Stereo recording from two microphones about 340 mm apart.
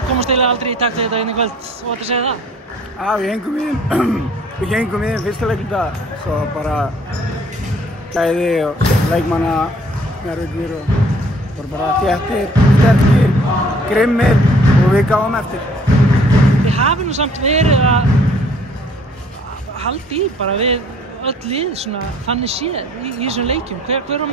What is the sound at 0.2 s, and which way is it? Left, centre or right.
Speech, centre.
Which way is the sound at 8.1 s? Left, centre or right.
Centre.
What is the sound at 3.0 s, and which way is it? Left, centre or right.
Speech, centre.